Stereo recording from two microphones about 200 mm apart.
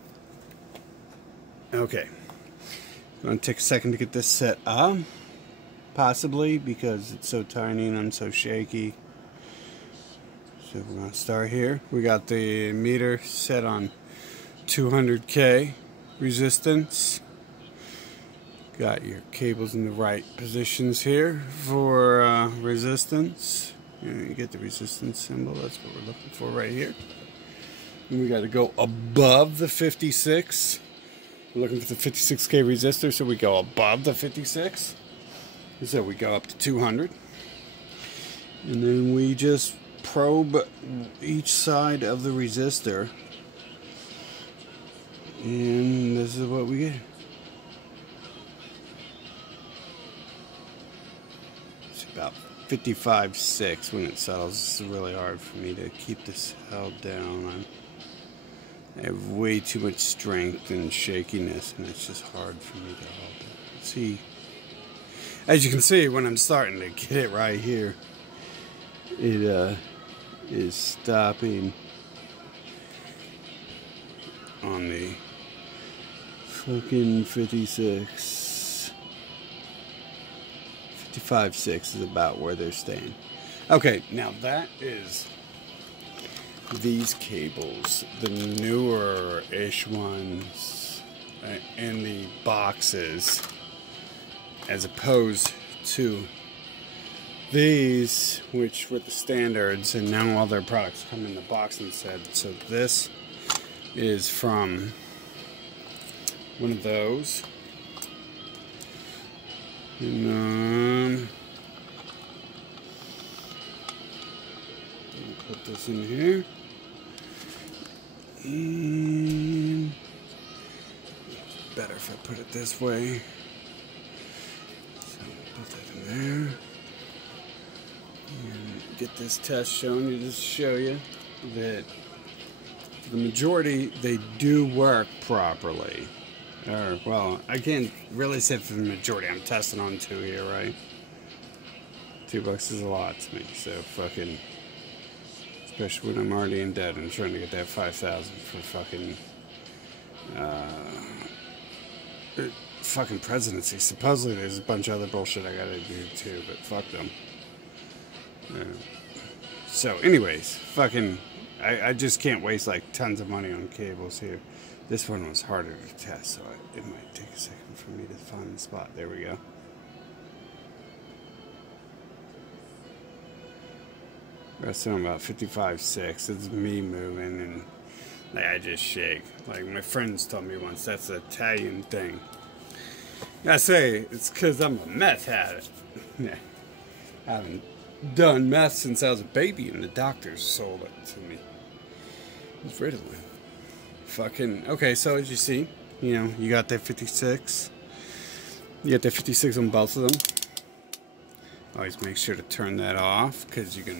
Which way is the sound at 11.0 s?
35° right (ahead or behind).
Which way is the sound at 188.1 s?
65° right (ahead or behind).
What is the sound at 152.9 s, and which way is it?
Speech, 45° right (ahead or behind).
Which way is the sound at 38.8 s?
40° right (ahead or behind).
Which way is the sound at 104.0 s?
60° right (ahead or behind).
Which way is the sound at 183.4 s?
55° right (ahead or behind).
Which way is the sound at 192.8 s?
55° right (ahead or behind).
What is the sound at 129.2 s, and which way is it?
Speech, 55° right (ahead or behind).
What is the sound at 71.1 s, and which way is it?
Speech, 40° right (ahead or behind).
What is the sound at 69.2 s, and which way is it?
Speech, 40° right (ahead or behind).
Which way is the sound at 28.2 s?
55° right (ahead or behind).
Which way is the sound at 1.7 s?
60° right (ahead or behind).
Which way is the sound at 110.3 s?
60° right (ahead or behind).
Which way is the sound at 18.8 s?
50° right (ahead or behind).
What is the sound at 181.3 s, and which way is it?
Speech, 55° right (ahead or behind).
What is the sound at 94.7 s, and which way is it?
Cattle, 60° right (ahead or behind).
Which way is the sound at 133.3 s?
50° right (ahead or behind).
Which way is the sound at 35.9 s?
50° right (ahead or behind).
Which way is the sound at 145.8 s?
40° right (ahead or behind).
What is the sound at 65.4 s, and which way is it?
Speech, 55° right (ahead or behind).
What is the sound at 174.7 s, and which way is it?
Speech, 45° right (ahead or behind).